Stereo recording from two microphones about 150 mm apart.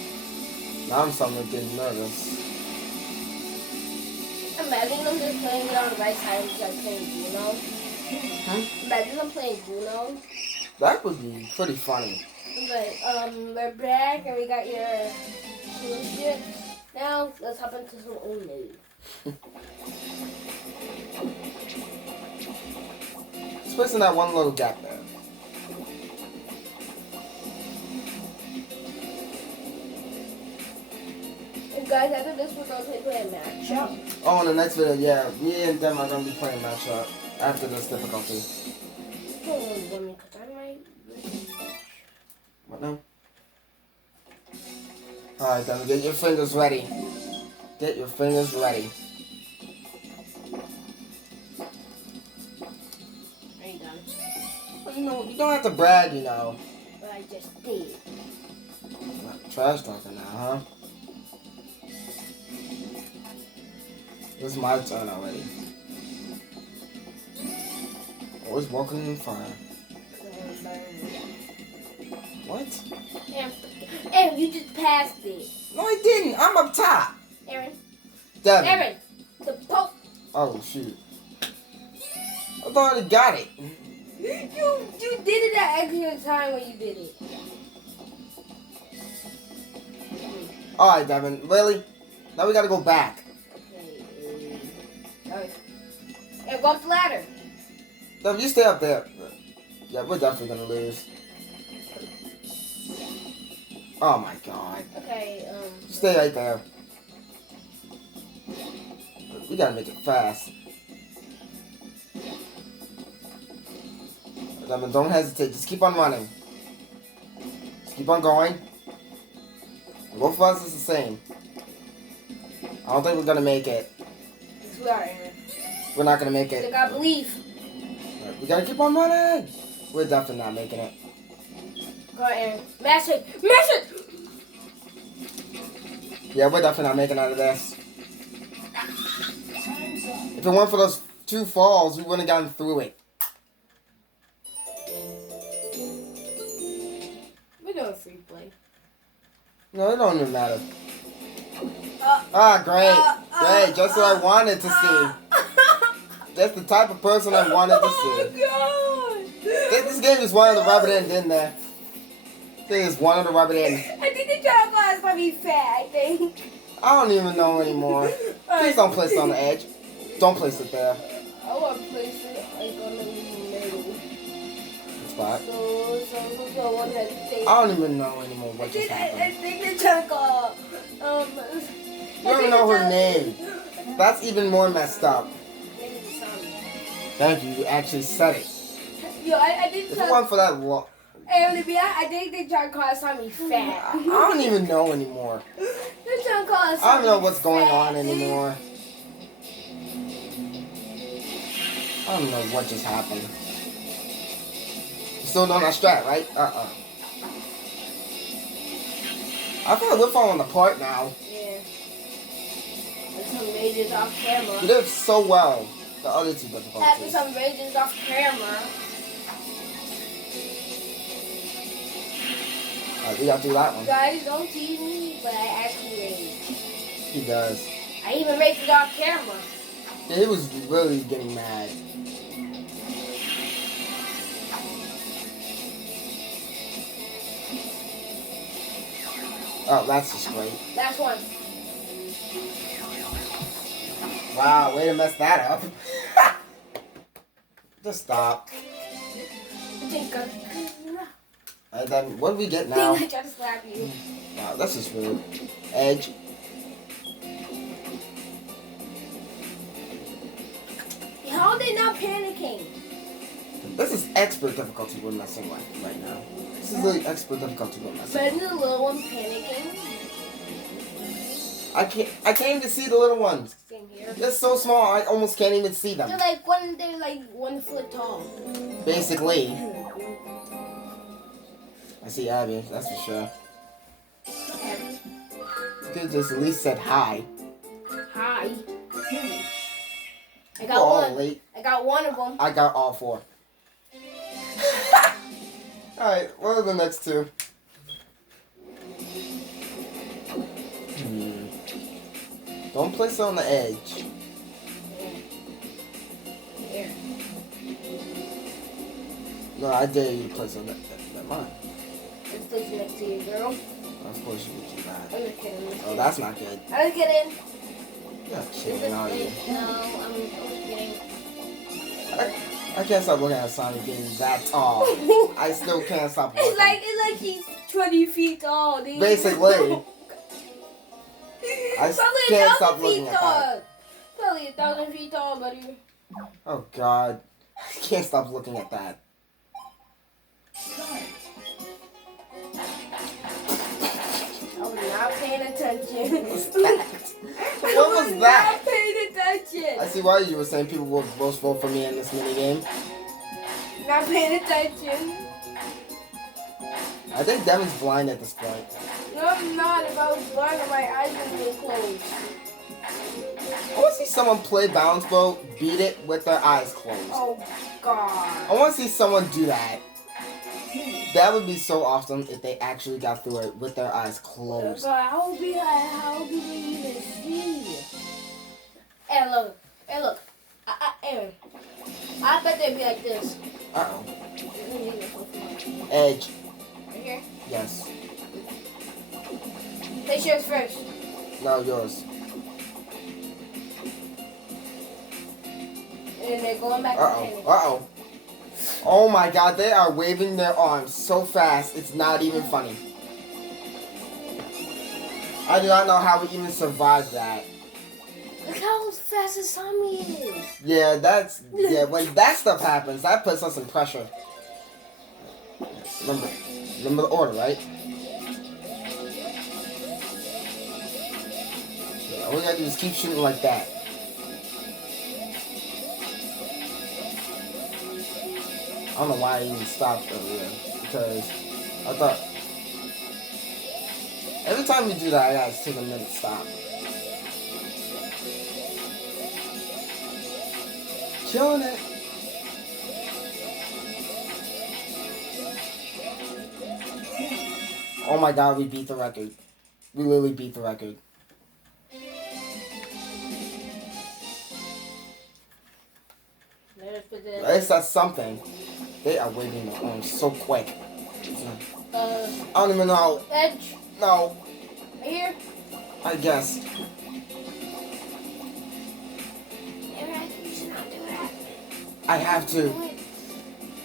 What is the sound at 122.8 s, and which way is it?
Speech, 45° left (ahead or behind).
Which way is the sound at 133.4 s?
55° left (ahead or behind).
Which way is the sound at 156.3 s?
40° left (ahead or behind).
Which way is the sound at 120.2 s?
40° left (ahead or behind).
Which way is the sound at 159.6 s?
40° left (ahead or behind).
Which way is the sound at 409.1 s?
55° left (ahead or behind).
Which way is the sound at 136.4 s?
40° left (ahead or behind).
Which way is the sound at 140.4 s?
40° left (ahead or behind).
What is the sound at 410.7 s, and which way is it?
Speech, 45° left (ahead or behind).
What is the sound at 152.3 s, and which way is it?
Speech, 40° left (ahead or behind).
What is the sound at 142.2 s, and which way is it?
Speech, 40° left (ahead or behind).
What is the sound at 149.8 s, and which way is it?
Speech, 40° left (ahead or behind).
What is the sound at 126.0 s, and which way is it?
Speech, 40° left (ahead or behind).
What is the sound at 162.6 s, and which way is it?
Speech, 40° left (ahead or behind).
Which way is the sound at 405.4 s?
40° left (ahead or behind).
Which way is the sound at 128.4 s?
45° left (ahead or behind).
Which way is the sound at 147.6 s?
55° left (ahead or behind).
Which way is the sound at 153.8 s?
40° left (ahead or behind).